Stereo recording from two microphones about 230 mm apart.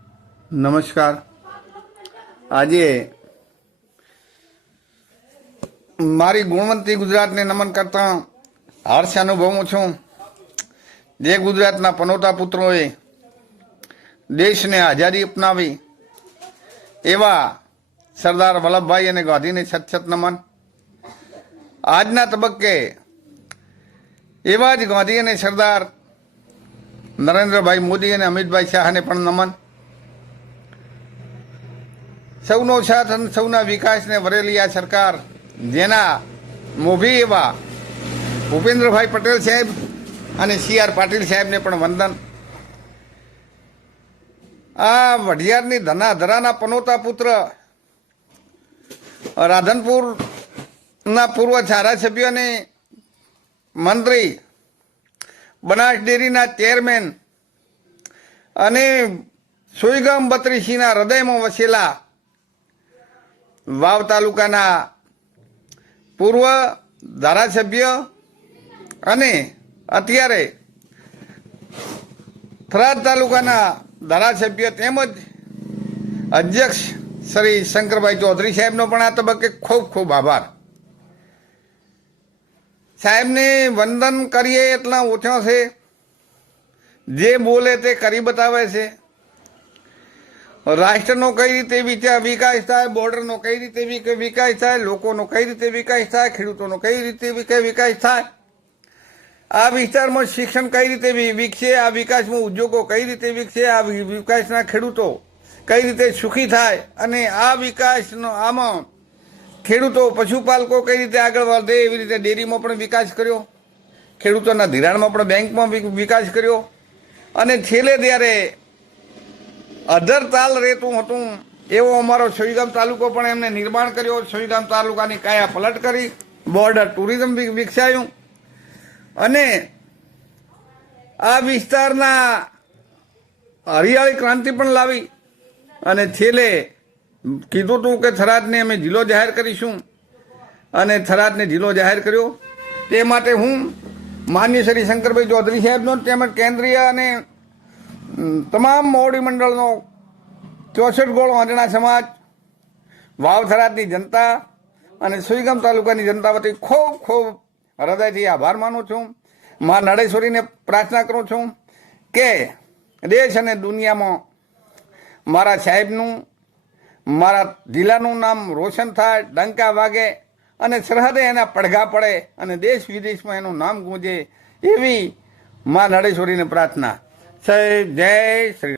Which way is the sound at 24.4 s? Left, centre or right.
Centre.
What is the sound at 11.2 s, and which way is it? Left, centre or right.
A man's voice, centre.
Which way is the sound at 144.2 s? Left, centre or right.
Centre.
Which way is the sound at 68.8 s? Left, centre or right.
Centre.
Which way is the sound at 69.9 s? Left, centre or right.
Centre.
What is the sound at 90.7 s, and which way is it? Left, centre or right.
A man's voice, centre.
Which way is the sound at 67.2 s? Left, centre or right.
Centre.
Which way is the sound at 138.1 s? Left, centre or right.
Centre.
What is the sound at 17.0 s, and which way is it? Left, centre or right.
A man's voice, centre.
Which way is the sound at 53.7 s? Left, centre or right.
Centre.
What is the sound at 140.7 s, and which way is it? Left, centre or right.
Speech, centre.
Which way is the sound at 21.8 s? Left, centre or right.
Centre.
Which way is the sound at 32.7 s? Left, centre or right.
Centre.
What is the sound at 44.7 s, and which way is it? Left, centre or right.
A man's voice, centre.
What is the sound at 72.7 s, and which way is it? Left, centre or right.
A man's voice, centre.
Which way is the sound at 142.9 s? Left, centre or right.
Centre.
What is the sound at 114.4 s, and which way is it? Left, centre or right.
A man's voice, centre.